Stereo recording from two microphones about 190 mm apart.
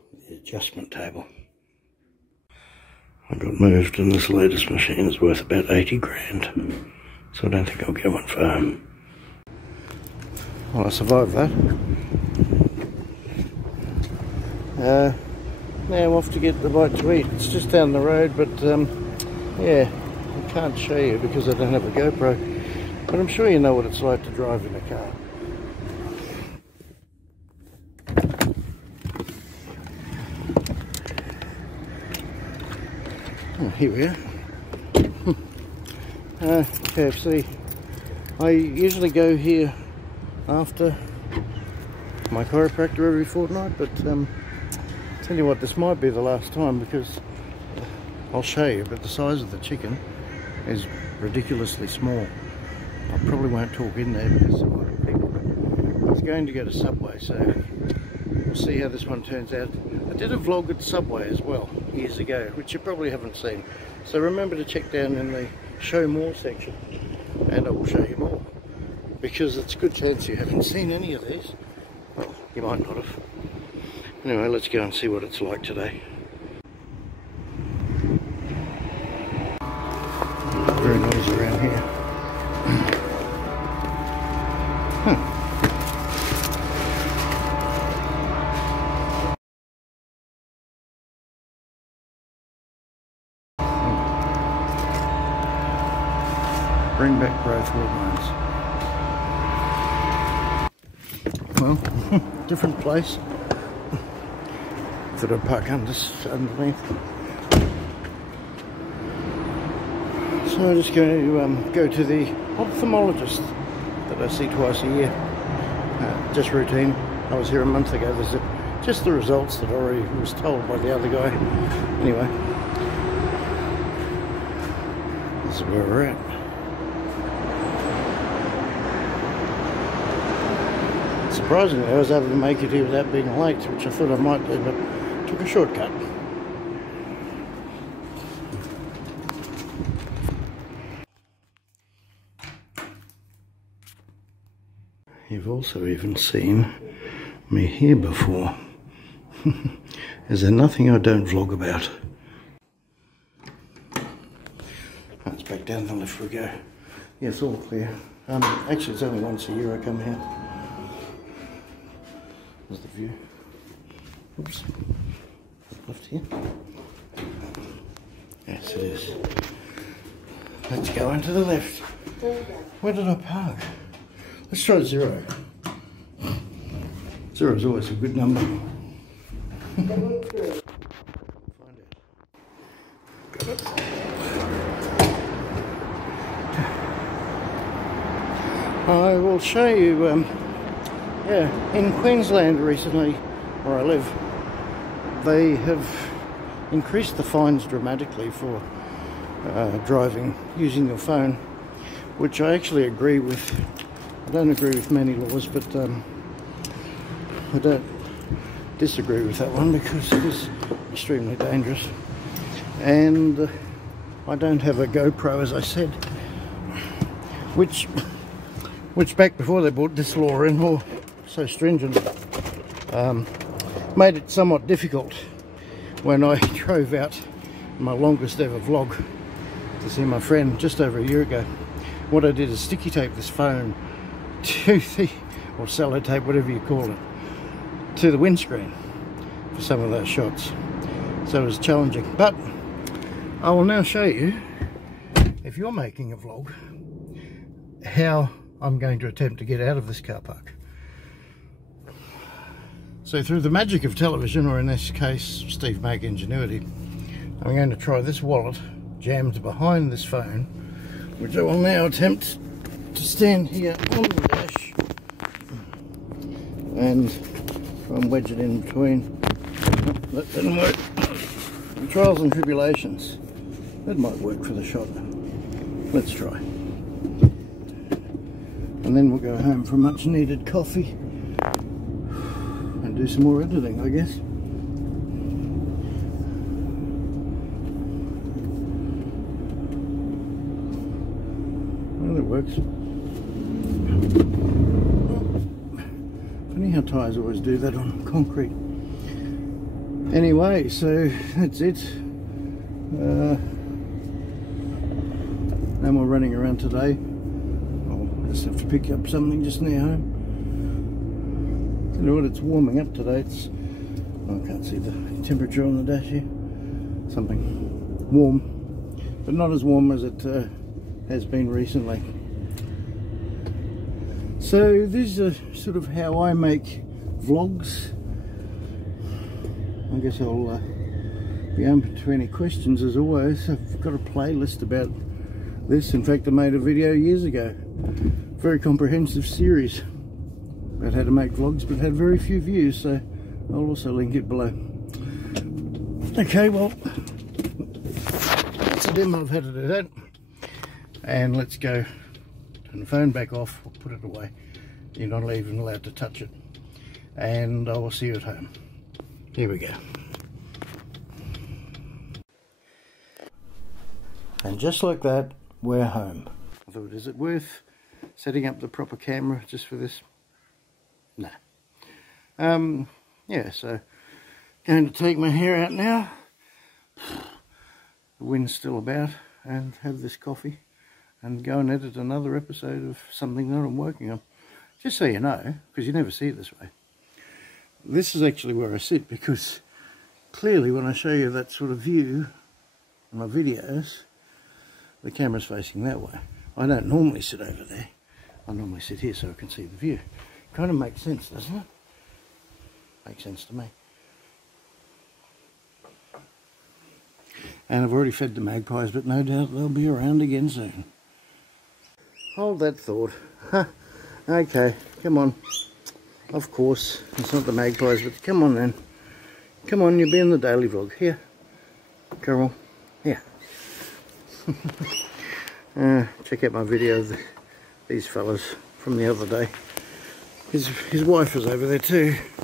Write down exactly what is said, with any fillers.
the adjustment table. I got moved and this latest machine is worth about eighty grand, so I don't think I'll get one for home. Well, I survived that. Uh, now I'm off to get the bite to eat. It's just down the road, but um, yeah, I can't show you because I don't have a GoPro, but I'm sure you know what it's like to drive in a car. Oh, here we are. uh, K F C. I usually go here after my chiropractor every fortnight, but um, tell you what, this might be the last time because I'll show you, but the size of the chicken is ridiculously small. I probably won't talk in there because there's a lot of people. I was going to go to Subway, so we'll see how this one turns out. I did a vlog at Subway as well years ago, which you probably haven't seen, so remember to check down in the show more section and I will show you more, because it's a good chance you haven't seen any of these. Well, you might not have. Anyway, let's go and see what it's like today. Very noisy around here. Huh. Bring back growth hormones. Well, different place. That I park under, underneath. So I'm just going to um, go to the ophthalmologist that I see twice a year. Uh, just routine. I was here a month ago. There's a, just the results that I already was told by the other guy. Anyway, this is where we're at. Surprisingly, I was able to make it here without being late, which I thought I might do, but took a shortcut. You've also even seen me here before. Is there nothing I don't vlog about? That's back down the left we go. Yeah, it's all clear. Um, actually, it's only once a year I come here. There's the view. Oops. Left here. Yes, it is. Let's go into the left. Where did I park? Let's try zero. Zero is always a good number. Find out. Got it. I will show you. Um, yeah, in Queensland recently, where I live, they have increased the fines dramatically for uh, driving using your phone, which I actually agree with. I don't agree with many laws, but um, I don't disagree with that one because it is extremely dangerous. And uh, I don't have a GoPro, as I said, which, which back before they brought this law in, or so stringent, um, made it somewhat difficult when I drove out my longest ever vlog to see my friend just over a year ago. What I did is sticky tape this phone to the, or sellotape, whatever you call it, to the windscreen for some of those shots. So it was challenging, but I will now show you, if you're making a vlog, how I'm going to attempt to get out of this car park. So through the magic of television, or in this case Steve Mac ingenuity, I'm going to try this wallet jammed behind this phone, which I will now attempt to stand here on the dash and try and wedge it in between. That didn't work. Trials and tribulations. That might work for the shot. Let's try. And then we'll go home for a much needed coffee and do some more editing, I guess. Well, that works. Funny how tyres always do that on concrete. Anyway, so that's it. Uh, no more running around today. I'll just have to pick up something just near home. You know what, it's warming up today. It's, I can't see the temperature on the dash here. Something warm, but not as warm as it uh, has been recently. So these are sort of how I make vlogs. I guess I'll uh, be open to any questions as always. I've got a playlist about this. In fact, I made a video years ago, very comprehensive series about how to make vlogs, but had very few views, so I'll also link it below. Okay, well, that's a demo of how to do that. And let's go turn the phone back off, or put it away. You're not even allowed to touch it. And I will see you at home. Here we go. And just like that, we're home. I thought, is it worth setting up the proper camera just for this? No. Um, yeah, so going to take my hair out now. The wind's still about, and have this coffee and go and edit another episode of something that I'm working on. Just so you know, because you never see it this way. This is actually where I sit, because clearly when I show you that sort of view in my videos, the camera's facing that way. I don't normally sit over there. I normally sit here so I can see the view. Kind of makes sense, doesn't it? Makes sense to me. And I've already fed the magpies, but no doubt they'll be around again soon. Hold that thought. Okay, come on. Of course, it's not the magpies, but come on then. Come on, you'll be in the daily vlog. Here, Carol. Here. uh, check out my video of the, these fellas from the other day. His, his wife was over there too.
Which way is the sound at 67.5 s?
Centre (ahead or behind).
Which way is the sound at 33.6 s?
35° left (ahead or behind).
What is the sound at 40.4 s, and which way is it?
Speech, 60° left (ahead or behind).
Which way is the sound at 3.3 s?
5° left (ahead or behind).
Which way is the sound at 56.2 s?
10° left (ahead or behind).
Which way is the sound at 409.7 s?
30° right (ahead or behind).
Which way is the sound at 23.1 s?
10° left (ahead or behind).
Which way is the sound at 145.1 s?
10° left (ahead or behind).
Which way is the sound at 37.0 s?
10° left (ahead or behind).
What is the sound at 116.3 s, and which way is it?
Speech, 5° left (ahead or behind).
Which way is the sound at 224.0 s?
15° right (ahead or behind).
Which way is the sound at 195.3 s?
Centre (ahead or behind).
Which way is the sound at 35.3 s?
30° left (ahead or behind).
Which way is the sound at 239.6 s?
Centre (ahead or behind).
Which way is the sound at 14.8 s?
15° left (ahead or behind).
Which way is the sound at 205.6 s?
10° left (ahead or behind).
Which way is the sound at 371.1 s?
10° left (ahead or behind).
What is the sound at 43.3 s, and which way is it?
Speech, 15° right (ahead or behind).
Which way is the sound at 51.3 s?
10° left (ahead or behind).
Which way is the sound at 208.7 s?
5° left (ahead or behind).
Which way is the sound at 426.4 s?
Centre (ahead or behind).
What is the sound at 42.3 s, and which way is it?
Speech, centre (ahead or behind).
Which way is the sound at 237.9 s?
Centre (ahead or behind).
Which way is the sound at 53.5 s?
5° left (ahead or behind).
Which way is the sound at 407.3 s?
45° right (ahead or behind).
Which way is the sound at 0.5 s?
10° left (ahead or behind).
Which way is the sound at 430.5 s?
5° right (ahead or behind).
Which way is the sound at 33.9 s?
60° left (ahead or behind).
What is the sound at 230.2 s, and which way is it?
Speech, centre (ahead or behind).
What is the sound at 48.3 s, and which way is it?
Speech, centre (ahead or behind).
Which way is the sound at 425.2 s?
Centre (ahead or behind).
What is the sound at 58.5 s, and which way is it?
Speech, 5° left (ahead or behind).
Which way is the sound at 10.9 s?
Centre (ahead or behind).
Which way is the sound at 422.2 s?
5° left (ahead or behind).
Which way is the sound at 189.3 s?
Centre (ahead or behind).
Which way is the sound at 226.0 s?
Centre (ahead or behind).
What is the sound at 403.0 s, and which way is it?
Speech, 5° left (ahead or behind).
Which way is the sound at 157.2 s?
15° right (ahead or behind).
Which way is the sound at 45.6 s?
10° right (ahead or behind).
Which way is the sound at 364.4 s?
10° left (ahead or behind).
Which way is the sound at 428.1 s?
5° right (ahead or behind).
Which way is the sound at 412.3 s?
20° right (ahead or behind).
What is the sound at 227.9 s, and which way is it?
Speech, centre (ahead or behind).